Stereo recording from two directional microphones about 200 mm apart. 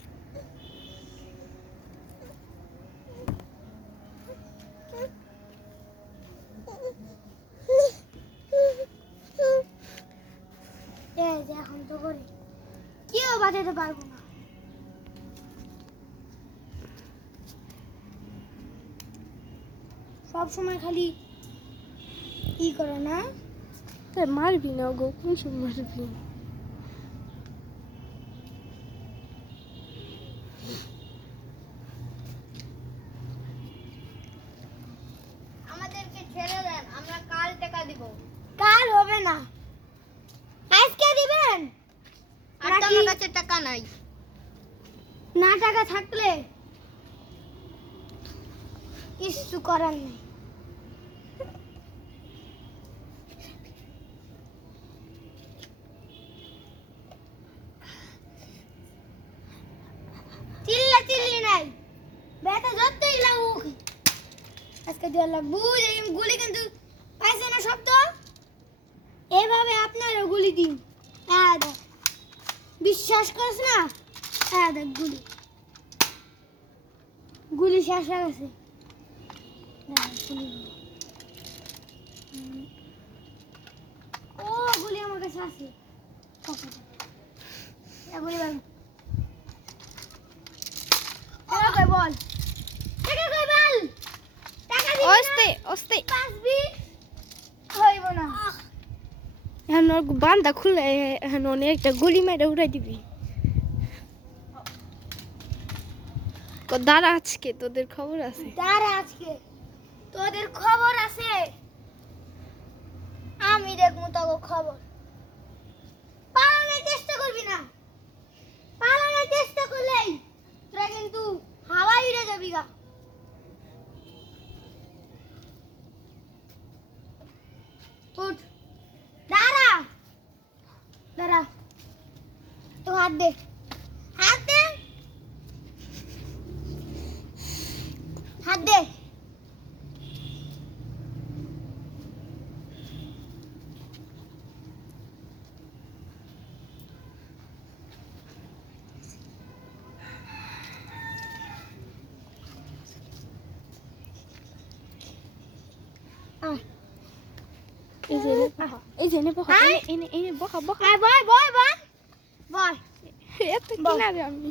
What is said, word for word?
এখন তো করি কেউ বাঁচাতে পারবো না। সব সময় খালি কি করে না, তাই মারবি না গো, কোন সময় মারবি? আমাদেরকে ছেড়ে দেন, আমরা কাল টাকা দিব। কাল হবে না, আজকে দিবেন। আর আমার কাছে টাকা নাই। না টাকা থাকলে কিছু করার নেই। চিল্লা চিল্লি নাই, বেটা যতই লাগুক আজকে দেওয়া লাগবো। গুলি কিন্তু পাইছে না শব্দ, এভাবে আপনারও গুলি দিন। হ্যাঁ দেখ, বিশ্বাস করিস না? হ্যাঁ দেখ, গুলি গুলি শেষ হয়ে গেছে। ও গুলি আমার কাছে আছে, গুলি বল বল টাকা কই বল, টাকা দিবি ওস্তে ওস্তে পাঁচবি হইব না। এখন ওর বান্দা খুলে এখন অনেক একটা গুলি মেরে উড়াই দিবি। দাঁড়া, আজকে তোদের খবর আছে। দাঁড়া, আজকে তোদের খবর আছে, আমি দেখবো তোর খবর। পালানোর চেষ্টা করবি না, পালানোর চেষ্টা করলেই তোরা কিন্তু হাওয়ায় উড়ে যাবি গা। উঠ, দাঁড়া দাঁড়া, তো হাত দে, হাত দে, হাত দে। এই যে নে বহা, এনে এনে বহা বহা, বয় বয় বয় বয়, এত কিনারে আমি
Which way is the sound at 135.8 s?
5° left (ahead or behind).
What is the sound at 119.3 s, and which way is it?
Children playing, 5° left (ahead or behind).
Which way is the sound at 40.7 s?
30° right (ahead or behind).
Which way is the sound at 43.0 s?
10° left (ahead or behind).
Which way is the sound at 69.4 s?
30° left (ahead or behind).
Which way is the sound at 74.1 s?
10° left (ahead or behind).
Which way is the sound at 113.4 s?
5° left (ahead or behind).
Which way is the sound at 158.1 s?
25° left (ahead or behind).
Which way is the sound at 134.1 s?
10° right (ahead or behind).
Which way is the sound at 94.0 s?
5° right (ahead or behind).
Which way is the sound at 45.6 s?
5° right (ahead or behind).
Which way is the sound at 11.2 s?
50° left (ahead or behind).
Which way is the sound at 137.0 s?
50° left (ahead or behind).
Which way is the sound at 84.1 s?
10° left (ahead or behind).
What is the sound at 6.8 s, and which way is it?
Babbling, 25° left (ahead or behind).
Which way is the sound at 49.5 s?
10° left (ahead or behind).